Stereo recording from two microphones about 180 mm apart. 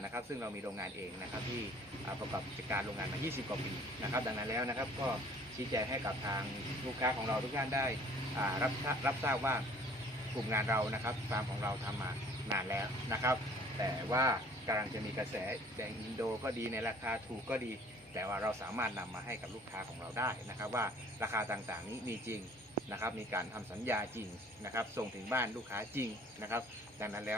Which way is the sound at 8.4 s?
15° right (ahead or behind).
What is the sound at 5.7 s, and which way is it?
Speech, 20° right (ahead or behind).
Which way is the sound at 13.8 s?
20° right (ahead or behind).